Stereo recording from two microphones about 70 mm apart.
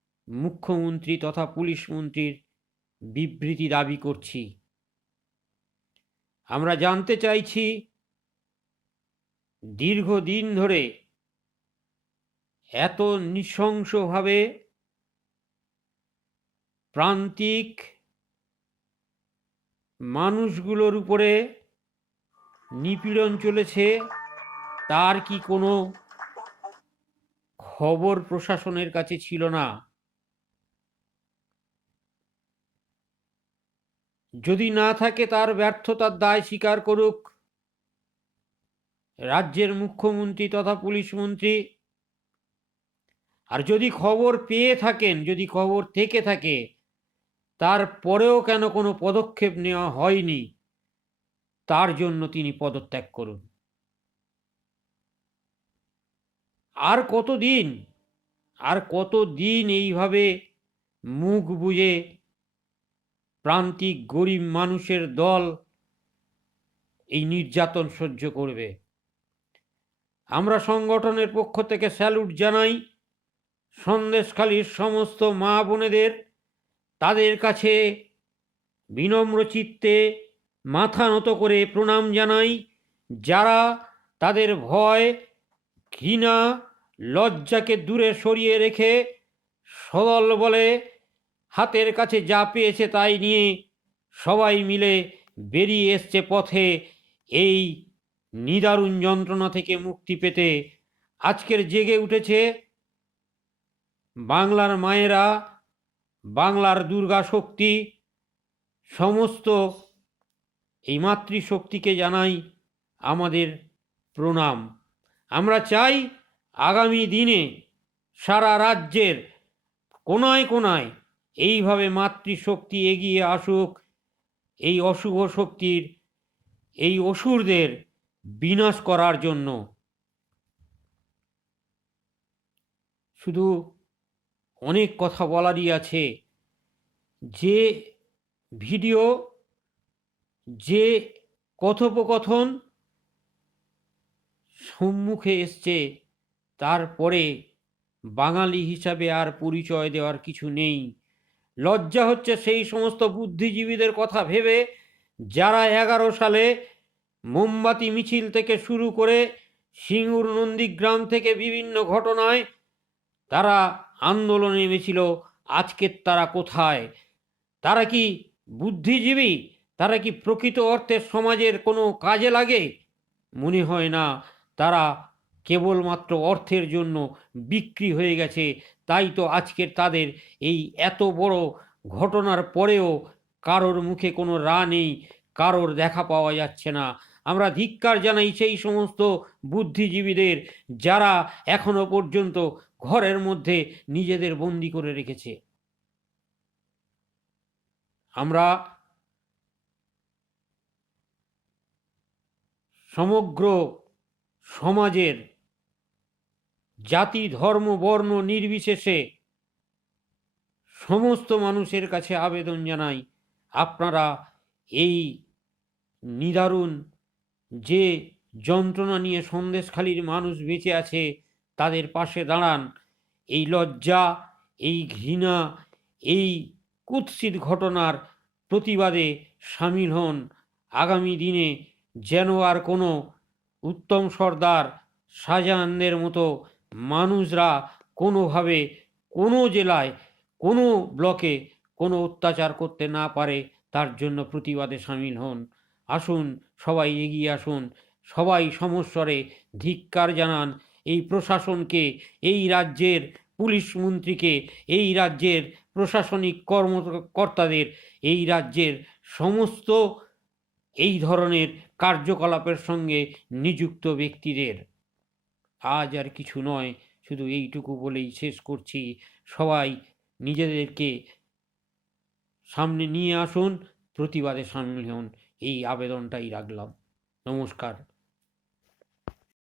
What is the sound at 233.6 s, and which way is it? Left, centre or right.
Speech, right.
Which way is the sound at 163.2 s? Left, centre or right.
Centre.